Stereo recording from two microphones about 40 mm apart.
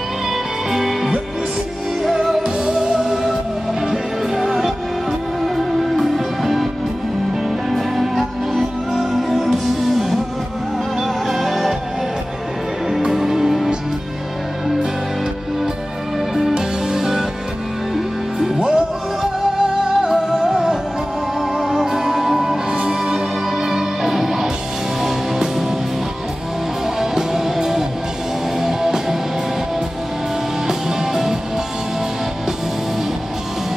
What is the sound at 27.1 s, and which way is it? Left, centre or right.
Music, centre.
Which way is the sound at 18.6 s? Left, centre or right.
Right.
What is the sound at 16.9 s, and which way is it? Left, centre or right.
Music, centre.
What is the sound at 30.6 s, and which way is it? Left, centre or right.
Music, centre.